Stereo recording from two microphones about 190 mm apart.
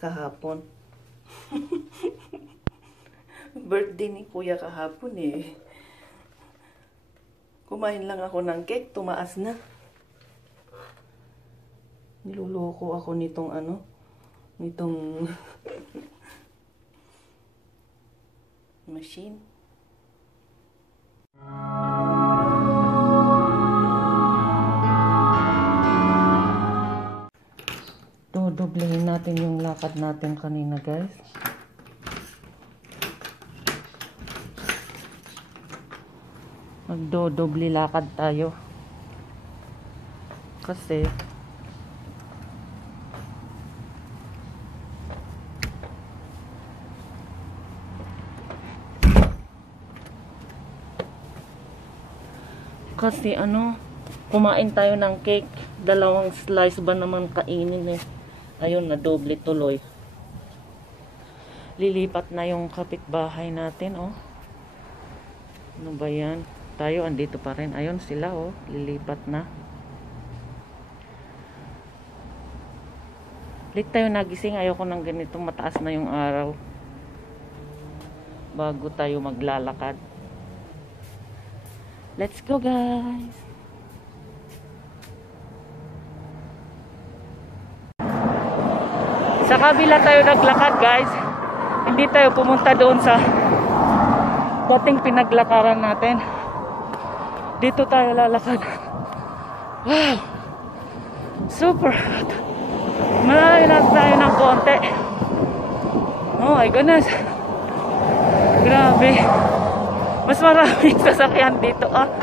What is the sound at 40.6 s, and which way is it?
Speech, centre (ahead or behind).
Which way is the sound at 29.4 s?
15° right (ahead or behind).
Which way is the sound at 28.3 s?
15° right (ahead or behind).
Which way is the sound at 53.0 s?
35° right (ahead or behind).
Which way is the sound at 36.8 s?
10° right (ahead or behind).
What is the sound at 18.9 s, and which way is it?
Speech, centre (ahead or behind).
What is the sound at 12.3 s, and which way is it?
Speech, centre (ahead or behind).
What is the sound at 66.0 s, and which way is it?
Speech, centre (ahead or behind).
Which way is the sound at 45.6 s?
50° right (ahead or behind).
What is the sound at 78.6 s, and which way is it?
Speech, 5° right (ahead or behind).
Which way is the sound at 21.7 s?
Centre (ahead or behind).